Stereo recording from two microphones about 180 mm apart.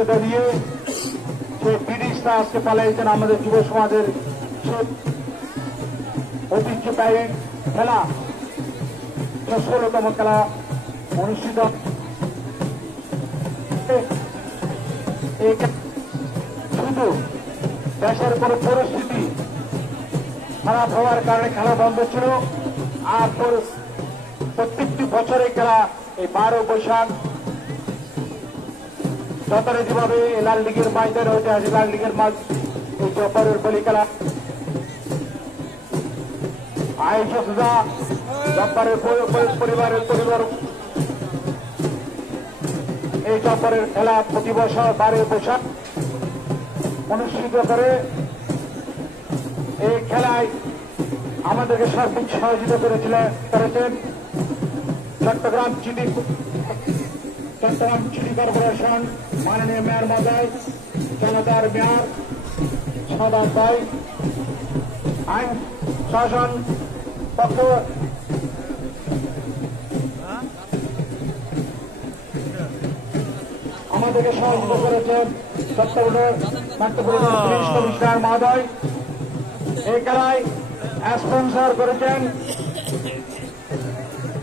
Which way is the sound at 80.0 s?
5° right (ahead or behind).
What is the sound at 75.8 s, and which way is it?
A man's voice, 40° right (ahead or behind).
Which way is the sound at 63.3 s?
25° left (ahead or behind).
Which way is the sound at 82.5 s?
40° right (ahead or behind).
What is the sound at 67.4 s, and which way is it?
Speech, 20° right (ahead or behind).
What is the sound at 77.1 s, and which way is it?
A man's voice, 10° right (ahead or behind).